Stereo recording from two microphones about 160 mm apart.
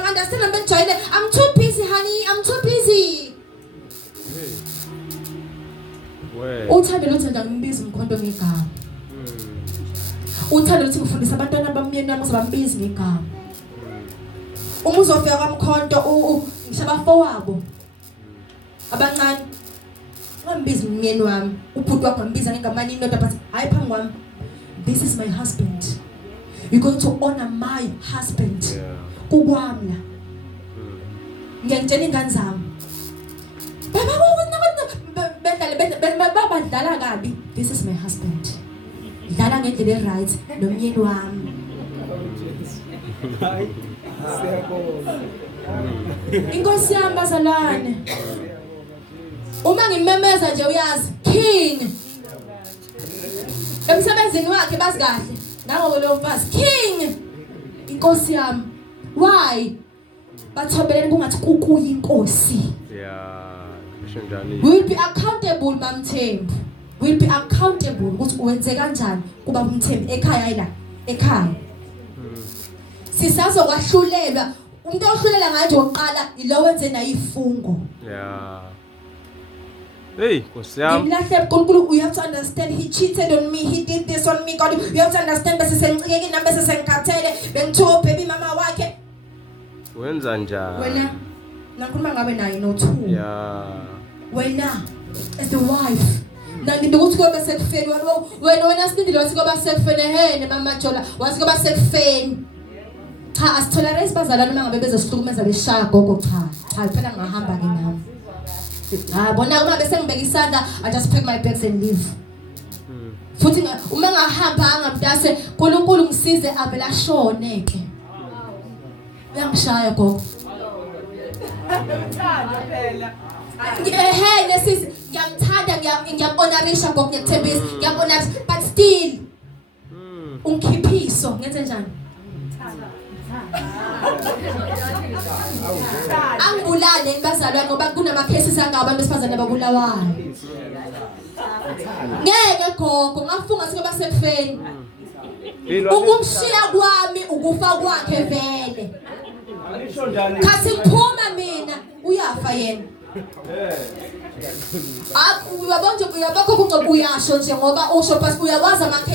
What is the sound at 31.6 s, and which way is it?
Speech, 35° right (ahead or behind).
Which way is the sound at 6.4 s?
5° left (ahead or behind).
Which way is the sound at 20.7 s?
35° right (ahead or behind).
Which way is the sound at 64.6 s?
35° right (ahead or behind).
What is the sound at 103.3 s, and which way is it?
Speech, 35° right (ahead or behind).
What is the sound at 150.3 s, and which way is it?
A woman's voice, 35° right (ahead or behind).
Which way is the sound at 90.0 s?
Centre (ahead or behind).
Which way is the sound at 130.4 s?
35° right (ahead or behind).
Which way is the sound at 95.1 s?
35° right (ahead or behind).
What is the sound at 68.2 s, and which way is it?
A woman's voice, 35° right (ahead or behind).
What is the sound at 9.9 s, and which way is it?
Speech, 35° right (ahead or behind).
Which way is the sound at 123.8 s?
35° right (ahead or behind).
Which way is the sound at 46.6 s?
35° right (ahead or behind).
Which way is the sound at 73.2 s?
35° right (ahead or behind).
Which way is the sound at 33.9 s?
35° right (ahead or behind).